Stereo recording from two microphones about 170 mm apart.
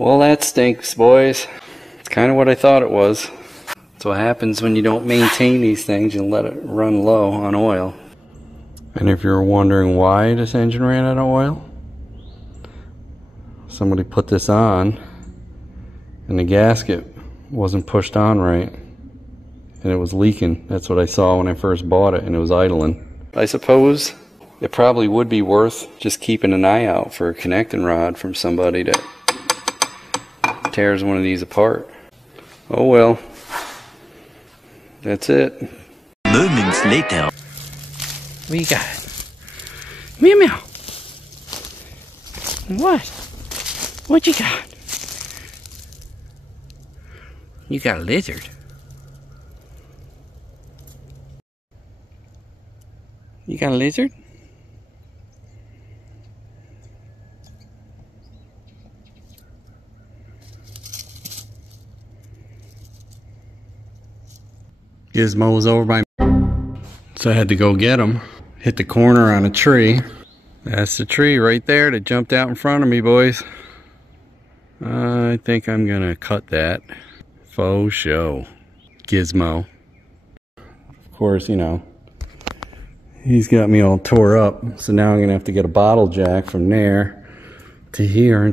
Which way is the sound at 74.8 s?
10° right (ahead or behind).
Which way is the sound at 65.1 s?
20° right (ahead or behind).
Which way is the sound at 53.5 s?
10° right (ahead or behind).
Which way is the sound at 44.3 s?
5° left (ahead or behind).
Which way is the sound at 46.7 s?
Centre (ahead or behind).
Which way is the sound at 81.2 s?
10° right (ahead or behind).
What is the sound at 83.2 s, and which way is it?
Speech, 5° left (ahead or behind).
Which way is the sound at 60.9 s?
45° right (ahead or behind).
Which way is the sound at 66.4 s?
Centre (ahead or behind).